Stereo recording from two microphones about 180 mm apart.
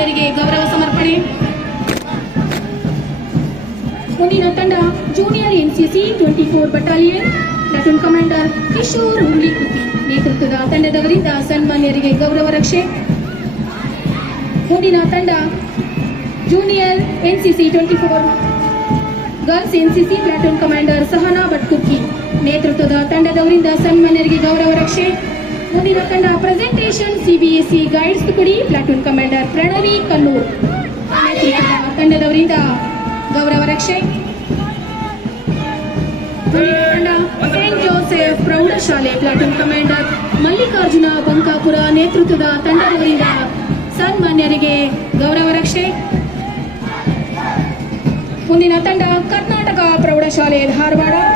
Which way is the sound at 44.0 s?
90° left.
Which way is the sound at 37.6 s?
85° left.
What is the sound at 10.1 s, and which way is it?
Speech, 80° left.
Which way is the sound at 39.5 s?
90° left.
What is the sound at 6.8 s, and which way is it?
Speech, 90° left.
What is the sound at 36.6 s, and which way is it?
Speech, 70° left (ahead or behind).